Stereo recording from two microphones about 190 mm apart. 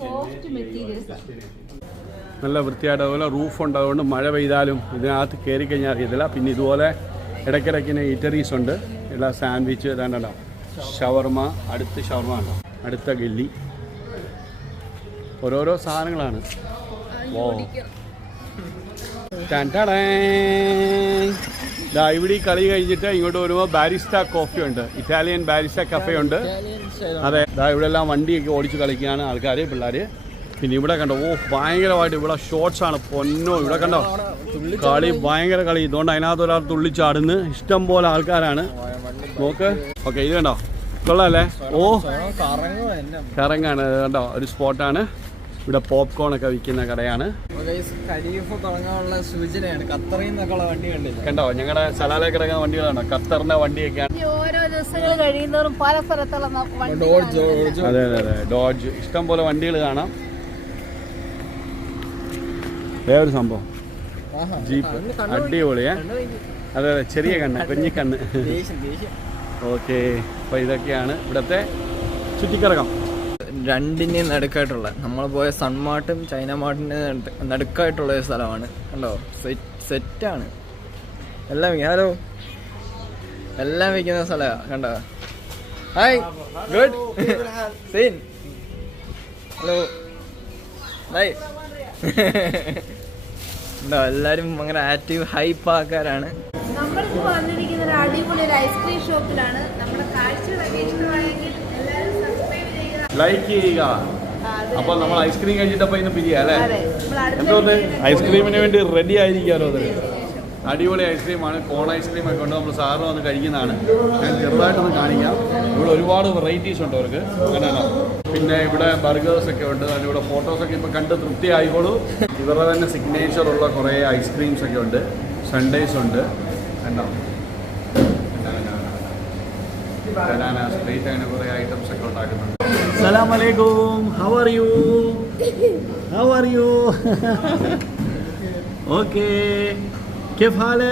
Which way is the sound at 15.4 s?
10° right (ahead or behind).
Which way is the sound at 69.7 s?
Centre (ahead or behind).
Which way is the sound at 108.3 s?
5° right (ahead or behind).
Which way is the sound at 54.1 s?
45° right (ahead or behind).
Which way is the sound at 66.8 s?
Centre (ahead or behind).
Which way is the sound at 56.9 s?
55° right (ahead or behind).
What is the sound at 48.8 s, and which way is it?
Speech, 55° right (ahead or behind).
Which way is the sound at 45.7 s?
20° right (ahead or behind).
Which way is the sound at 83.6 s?
5° right (ahead or behind).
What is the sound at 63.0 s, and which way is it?
Speech, 20° right (ahead or behind).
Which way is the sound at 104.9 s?
5° right (ahead or behind).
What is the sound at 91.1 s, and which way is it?
A man's voice, 10° right (ahead or behind).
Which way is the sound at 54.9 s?
30° right (ahead or behind).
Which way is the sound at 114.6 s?
15° right (ahead or behind).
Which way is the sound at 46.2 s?
10° right (ahead or behind).